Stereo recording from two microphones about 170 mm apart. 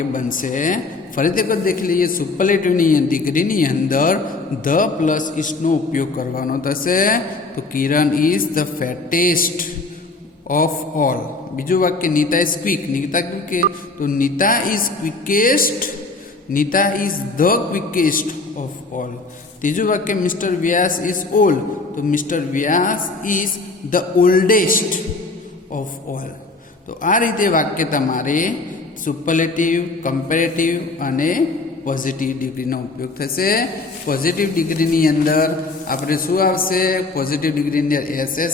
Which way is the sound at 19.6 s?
50° left (ahead or behind).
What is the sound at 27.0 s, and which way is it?
Mantra, 50° left (ahead or behind).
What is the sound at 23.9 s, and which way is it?
A man's voice, 55° left (ahead or behind).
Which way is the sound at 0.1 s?
50° left (ahead or behind).